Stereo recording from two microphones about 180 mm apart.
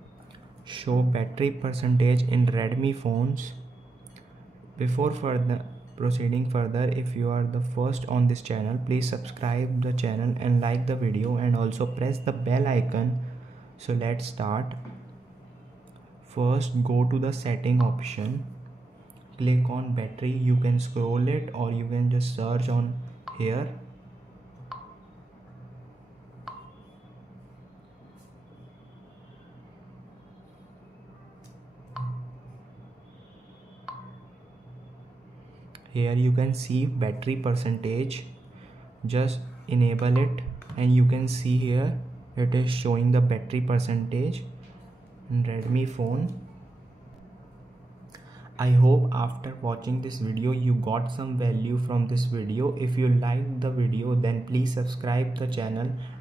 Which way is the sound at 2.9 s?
40° right (ahead or behind).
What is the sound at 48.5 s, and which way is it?
Speech, 20° right (ahead or behind).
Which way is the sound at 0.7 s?
30° right (ahead or behind).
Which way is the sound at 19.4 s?
30° right (ahead or behind).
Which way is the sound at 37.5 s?
35° right (ahead or behind).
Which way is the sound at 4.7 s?
40° right (ahead or behind).